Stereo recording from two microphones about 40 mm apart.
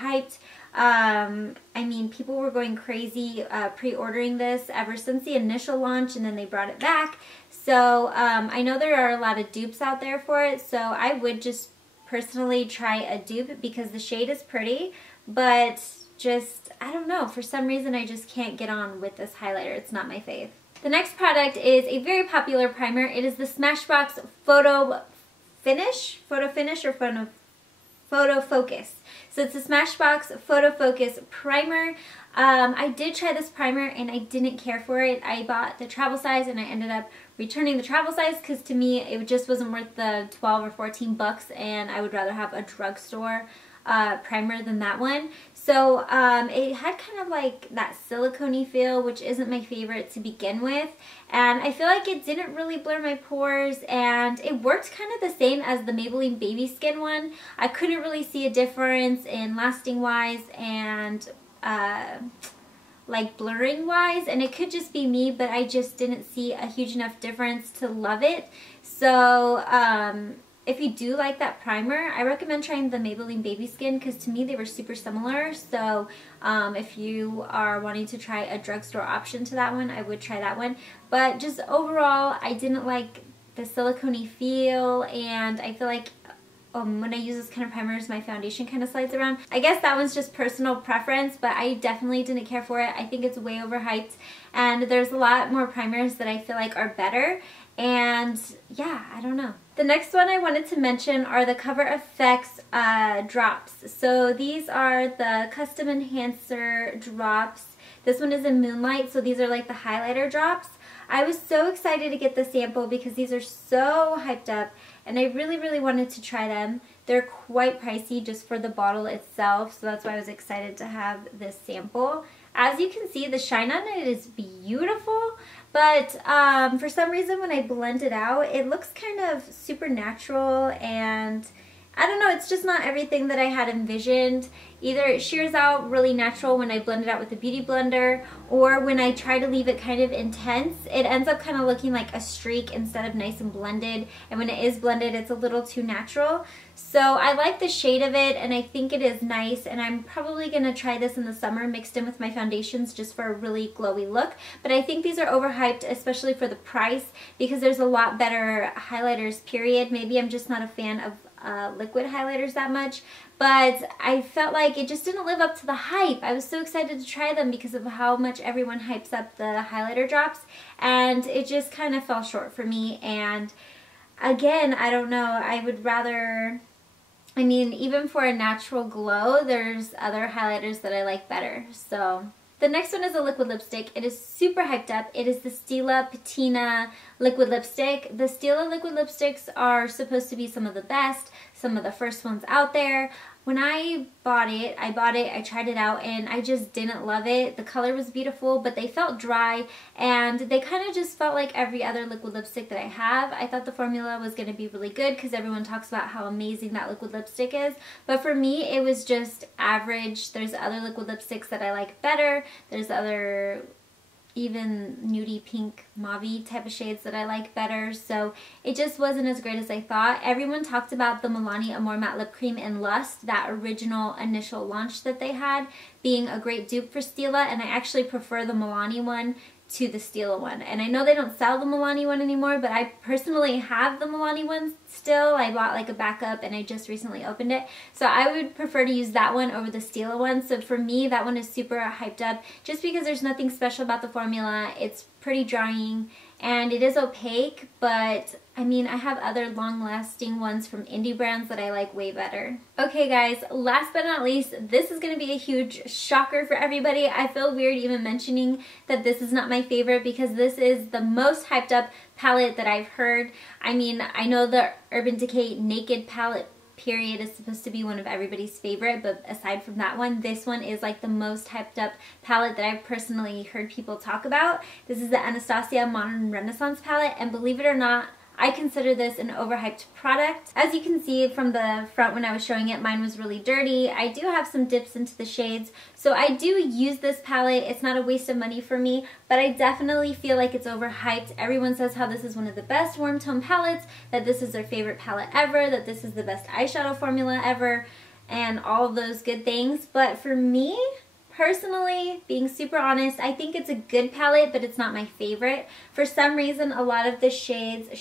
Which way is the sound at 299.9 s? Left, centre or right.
Centre.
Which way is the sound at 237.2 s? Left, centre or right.
Centre.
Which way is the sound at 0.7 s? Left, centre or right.
Centre.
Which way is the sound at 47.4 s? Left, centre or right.
Centre.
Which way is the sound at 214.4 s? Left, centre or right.
Centre.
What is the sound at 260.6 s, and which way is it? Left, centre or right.
A woman's voice, centre.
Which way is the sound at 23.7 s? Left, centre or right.
Centre.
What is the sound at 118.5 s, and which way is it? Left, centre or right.
Speech, centre.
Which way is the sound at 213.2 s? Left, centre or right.
Centre.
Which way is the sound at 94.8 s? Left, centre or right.
Centre.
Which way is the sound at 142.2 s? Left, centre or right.
Centre.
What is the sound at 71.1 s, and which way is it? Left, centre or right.
A woman's voice, centre.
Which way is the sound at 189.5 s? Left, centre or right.
Centre.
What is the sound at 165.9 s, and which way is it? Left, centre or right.
A woman's voice, centre.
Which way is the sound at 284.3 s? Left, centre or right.
Centre.